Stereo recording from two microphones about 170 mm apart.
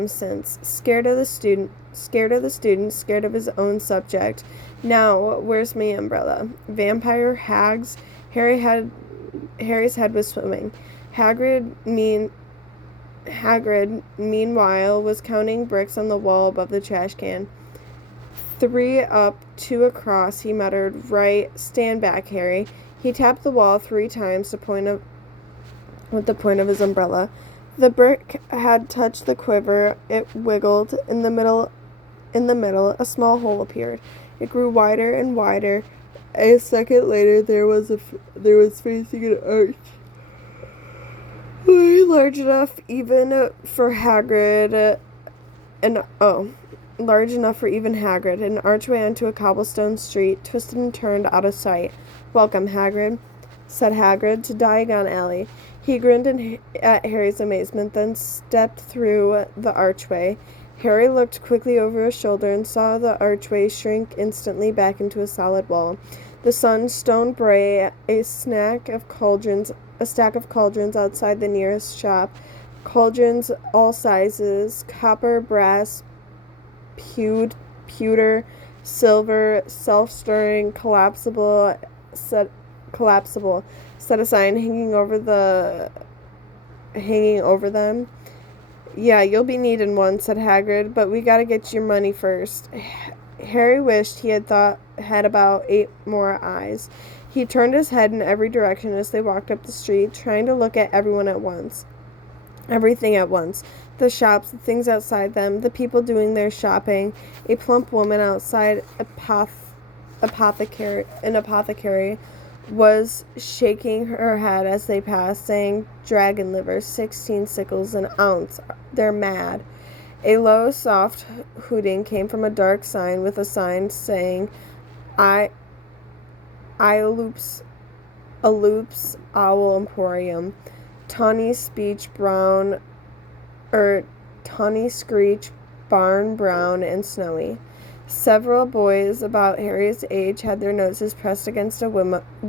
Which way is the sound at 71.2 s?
55° left (ahead or behind).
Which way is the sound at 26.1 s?
50° left (ahead or behind).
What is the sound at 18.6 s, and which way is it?
Speech, 55° left (ahead or behind).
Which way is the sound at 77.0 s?
55° left (ahead or behind).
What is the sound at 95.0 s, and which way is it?
A woman's voice, 55° left (ahead or behind).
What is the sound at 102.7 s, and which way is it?
A woman's voice, 60° left (ahead or behind).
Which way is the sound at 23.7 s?
55° left (ahead or behind).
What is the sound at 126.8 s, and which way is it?
A woman's voice, 60° left (ahead or behind).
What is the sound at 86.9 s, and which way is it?
Speech, 60° left (ahead or behind).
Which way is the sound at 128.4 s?
60° left (ahead or behind).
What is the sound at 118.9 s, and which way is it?
A woman's voice, 55° left (ahead or behind).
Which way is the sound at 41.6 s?
50° left (ahead or behind).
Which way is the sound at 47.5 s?
50° left (ahead or behind).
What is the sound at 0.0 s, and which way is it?
Speech, 50° left (ahead or behind).